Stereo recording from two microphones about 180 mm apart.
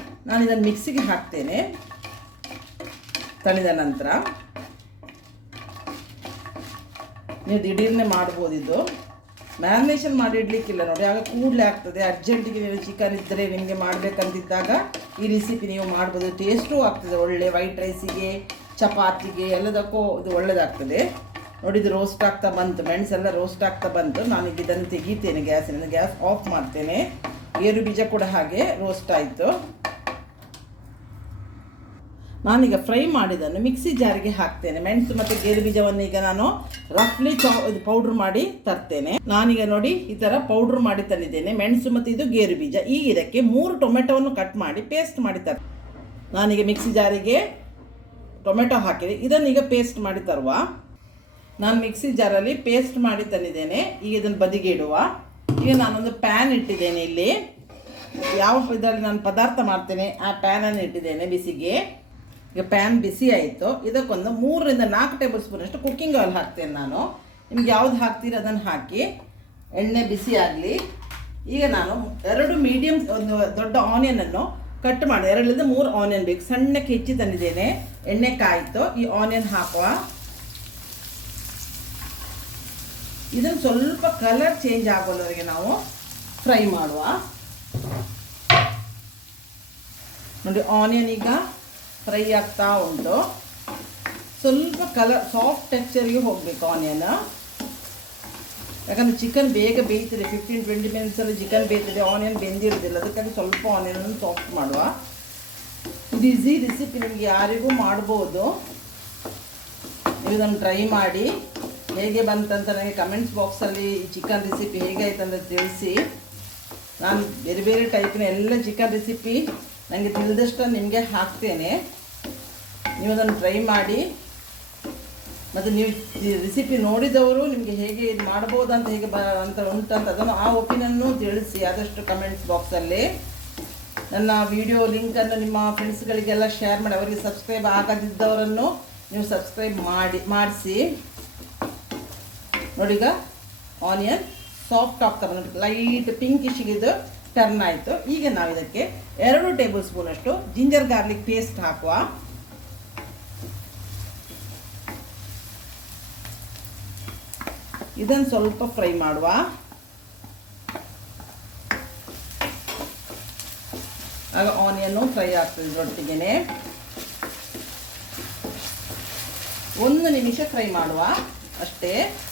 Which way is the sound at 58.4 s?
40° right (ahead or behind).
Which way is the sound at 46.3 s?
35° right (ahead or behind).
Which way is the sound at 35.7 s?
50° right (ahead or behind).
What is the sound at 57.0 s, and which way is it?
Speech, 40° right (ahead or behind).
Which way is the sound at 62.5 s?
60° right (ahead or behind).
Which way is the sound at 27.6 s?
55° right (ahead or behind).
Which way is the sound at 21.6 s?
50° right (ahead or behind).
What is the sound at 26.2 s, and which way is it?
A woman's voice, 50° right (ahead or behind).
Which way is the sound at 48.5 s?
35° right (ahead or behind).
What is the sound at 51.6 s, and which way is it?
A woman's voice, 45° right (ahead or behind).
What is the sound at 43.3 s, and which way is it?
A woman's voice, 45° right (ahead or behind).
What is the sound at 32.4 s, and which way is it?
Speech, 35° right (ahead or behind).